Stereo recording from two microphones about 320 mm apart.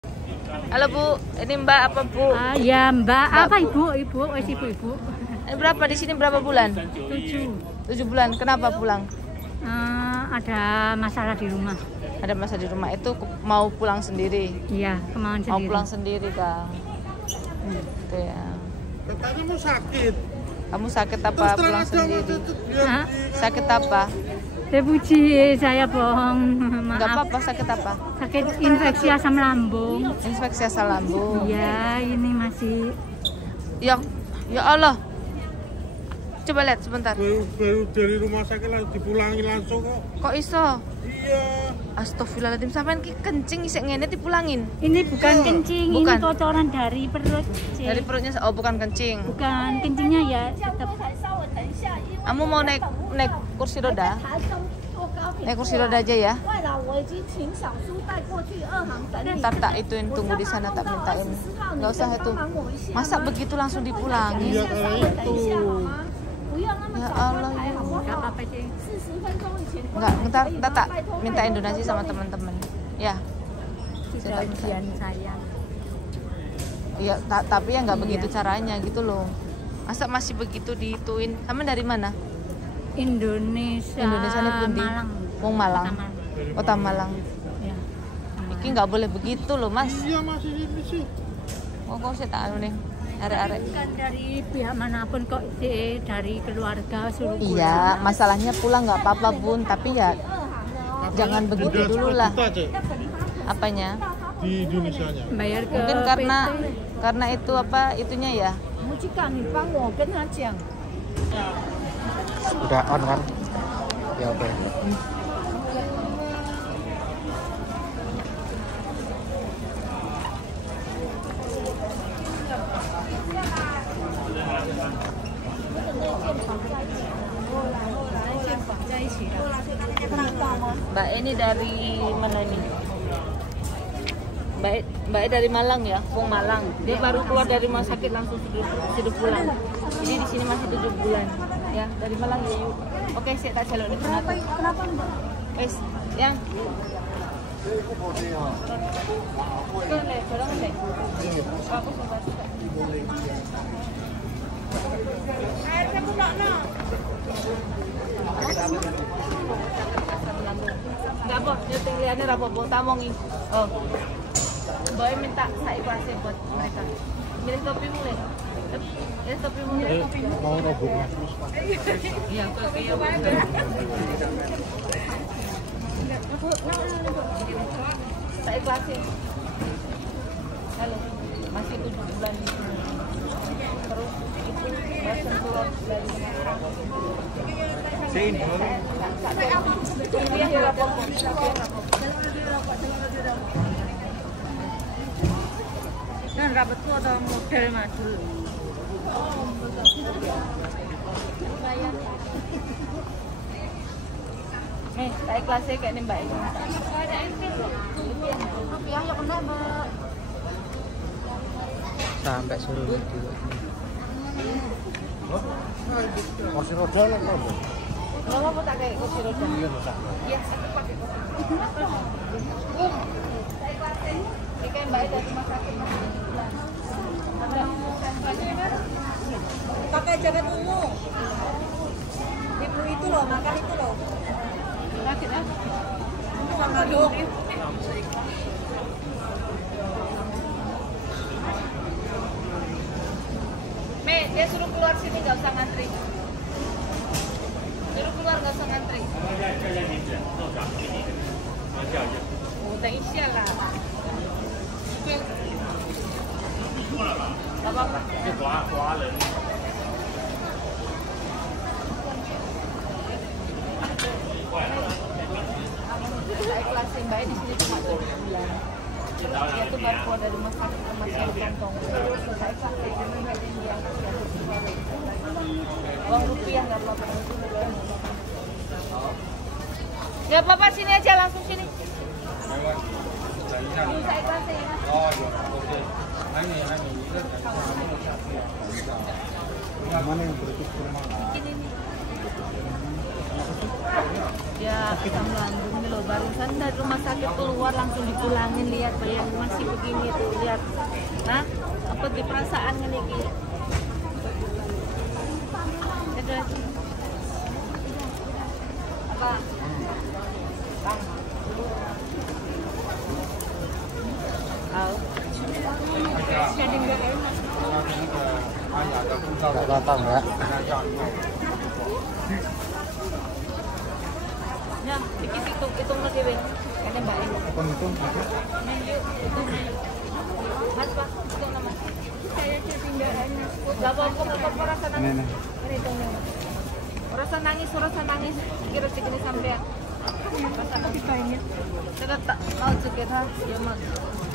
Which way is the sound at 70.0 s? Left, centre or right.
Centre.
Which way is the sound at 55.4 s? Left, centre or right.
Centre.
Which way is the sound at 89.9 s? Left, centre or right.
Right.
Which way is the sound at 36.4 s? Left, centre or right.
Centre.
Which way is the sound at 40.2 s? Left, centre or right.
Centre.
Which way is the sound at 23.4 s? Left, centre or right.
Centre.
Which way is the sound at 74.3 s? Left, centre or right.
Centre.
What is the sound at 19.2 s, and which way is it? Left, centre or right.
Speech, right.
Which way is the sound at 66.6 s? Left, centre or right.
Centre.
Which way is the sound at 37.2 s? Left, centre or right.
Right.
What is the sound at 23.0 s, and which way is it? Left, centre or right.
Music, right.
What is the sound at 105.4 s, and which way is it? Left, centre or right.
A woman's voice, centre.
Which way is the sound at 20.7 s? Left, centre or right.
Centre.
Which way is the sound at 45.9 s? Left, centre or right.
Centre.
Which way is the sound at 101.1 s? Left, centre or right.
Centre.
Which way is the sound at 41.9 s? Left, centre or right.
Centre.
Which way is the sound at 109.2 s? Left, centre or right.
Centre.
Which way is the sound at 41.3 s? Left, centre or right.
Right.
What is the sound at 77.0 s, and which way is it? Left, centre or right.
A woman's voice, centre.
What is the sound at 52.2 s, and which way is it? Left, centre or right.
Speech, centre.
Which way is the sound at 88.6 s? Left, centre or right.
Centre.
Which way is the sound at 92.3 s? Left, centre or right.
Centre.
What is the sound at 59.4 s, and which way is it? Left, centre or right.
A woman's voice, centre.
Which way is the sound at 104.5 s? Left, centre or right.
Right.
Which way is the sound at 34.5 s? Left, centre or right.
Centre.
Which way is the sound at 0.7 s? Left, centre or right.
Centre.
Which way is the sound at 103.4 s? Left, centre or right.
Centre.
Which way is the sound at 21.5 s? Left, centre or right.
Right.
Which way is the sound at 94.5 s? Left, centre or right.
Centre.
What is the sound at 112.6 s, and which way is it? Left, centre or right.
Speech, centre.